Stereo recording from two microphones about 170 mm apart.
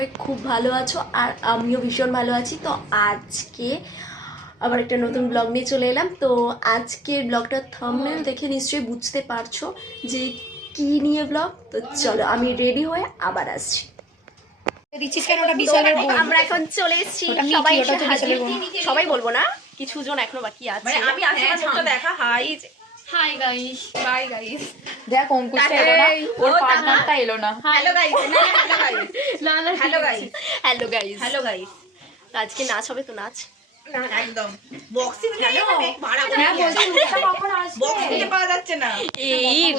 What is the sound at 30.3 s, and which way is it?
Speech, 5° left (ahead or behind).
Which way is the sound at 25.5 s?
85° left.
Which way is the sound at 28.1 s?
45° left (ahead or behind).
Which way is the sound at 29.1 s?
20° right (ahead or behind).